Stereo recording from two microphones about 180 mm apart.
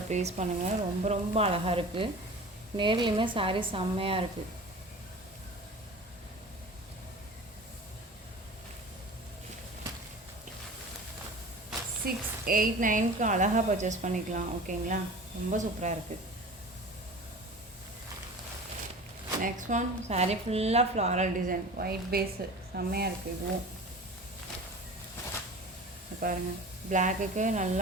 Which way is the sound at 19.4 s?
45° right (ahead or behind).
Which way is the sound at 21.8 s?
60° right (ahead or behind).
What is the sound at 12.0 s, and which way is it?
A woman's voice, 50° right (ahead or behind).